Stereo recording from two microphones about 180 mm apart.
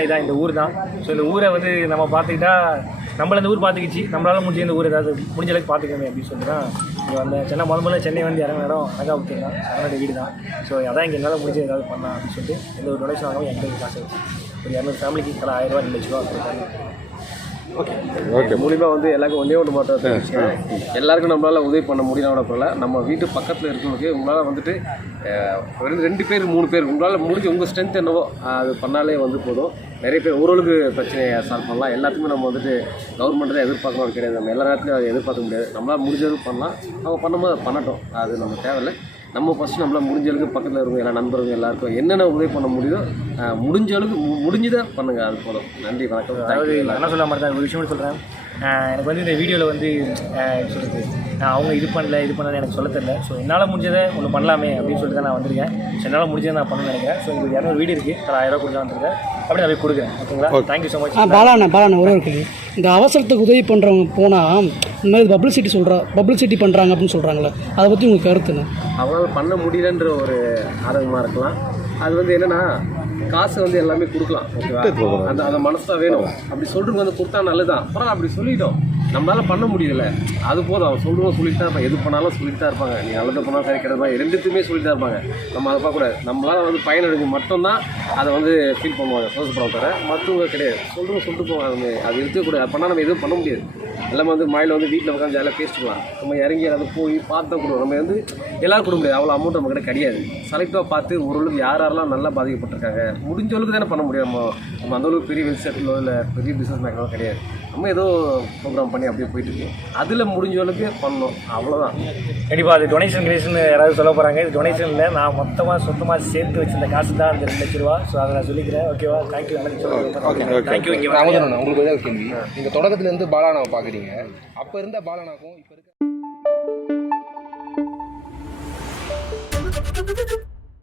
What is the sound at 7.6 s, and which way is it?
A man's voice, 10° right (ahead or behind).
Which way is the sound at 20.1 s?
5° right (ahead or behind).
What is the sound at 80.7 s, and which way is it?
A man's voice, 10° left (ahead or behind).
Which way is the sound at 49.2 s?
Centre (ahead or behind).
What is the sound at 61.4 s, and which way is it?
Speech, 40° right (ahead or behind).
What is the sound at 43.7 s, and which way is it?
Speech, 5° left (ahead or behind).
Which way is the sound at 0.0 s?
5° right (ahead or behind).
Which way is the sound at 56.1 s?
5° right (ahead or behind).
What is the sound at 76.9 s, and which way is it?
A man's voice, 10° left (ahead or behind).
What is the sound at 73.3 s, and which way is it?
A man's voice, 10° left (ahead or behind).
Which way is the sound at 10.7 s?
10° right (ahead or behind).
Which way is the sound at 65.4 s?
40° right (ahead or behind).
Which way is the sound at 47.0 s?
5° right (ahead or behind).